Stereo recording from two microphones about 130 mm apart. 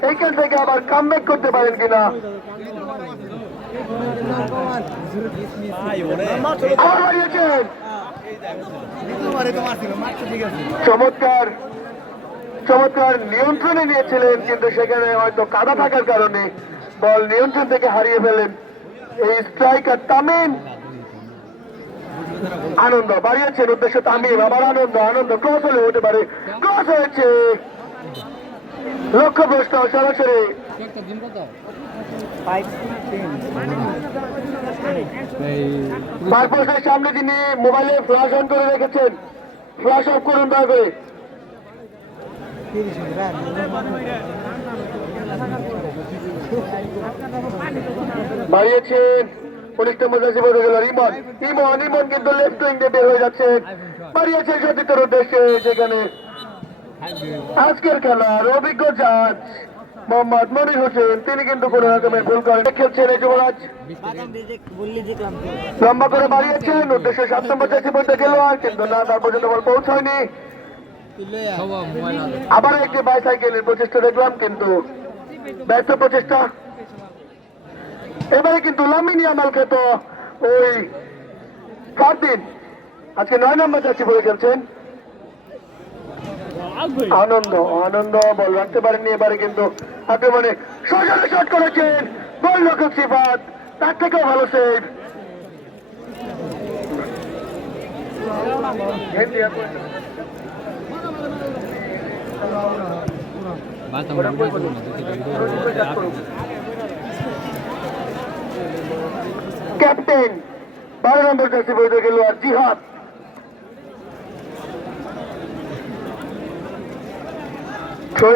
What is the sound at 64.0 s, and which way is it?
Speech, 50° right (ahead or behind).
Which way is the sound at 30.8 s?
70° right (ahead or behind).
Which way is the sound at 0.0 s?
30° left (ahead or behind).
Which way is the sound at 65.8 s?
30° left (ahead or behind).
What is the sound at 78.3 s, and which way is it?
Speech, 35° left (ahead or behind).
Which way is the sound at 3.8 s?
5° left (ahead or behind).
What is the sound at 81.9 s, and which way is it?
A man's voice, 30° left (ahead or behind).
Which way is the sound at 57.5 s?
35° left (ahead or behind).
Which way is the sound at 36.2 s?
35° left (ahead or behind).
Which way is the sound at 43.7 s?
5° right (ahead or behind).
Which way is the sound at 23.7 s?
25° left (ahead or behind).